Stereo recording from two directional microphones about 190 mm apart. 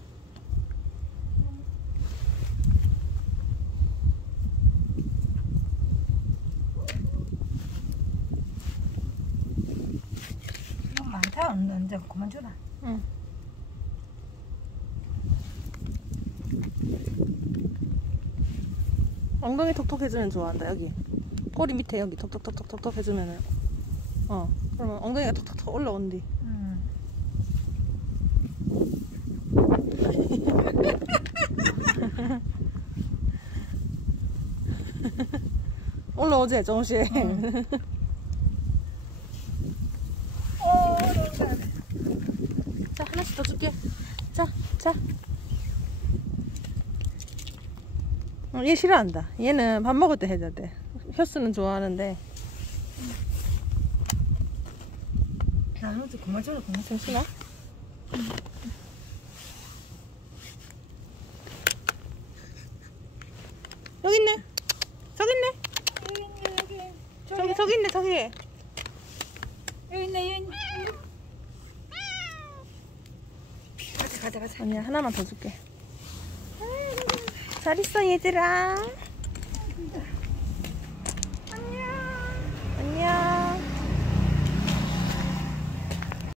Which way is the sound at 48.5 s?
10° right (ahead or behind).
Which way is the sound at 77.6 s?
10° right (ahead or behind).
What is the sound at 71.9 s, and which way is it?
Cat, 5° right (ahead or behind).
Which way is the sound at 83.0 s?
10° right (ahead or behind).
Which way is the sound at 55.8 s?
45° right (ahead or behind).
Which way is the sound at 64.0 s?
25° right (ahead or behind).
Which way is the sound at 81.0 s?
60° left (ahead or behind).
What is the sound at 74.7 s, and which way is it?
Speech, 10° left (ahead or behind).